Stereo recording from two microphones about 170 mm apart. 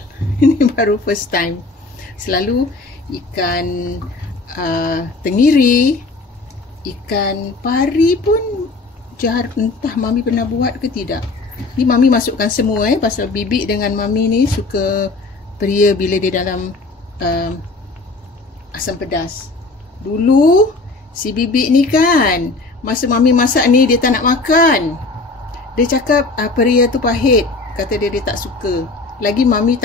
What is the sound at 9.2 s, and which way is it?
Speech, 60° left (ahead or behind).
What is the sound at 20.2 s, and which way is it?
A woman's voice, 55° left (ahead or behind).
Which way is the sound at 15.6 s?
50° left (ahead or behind).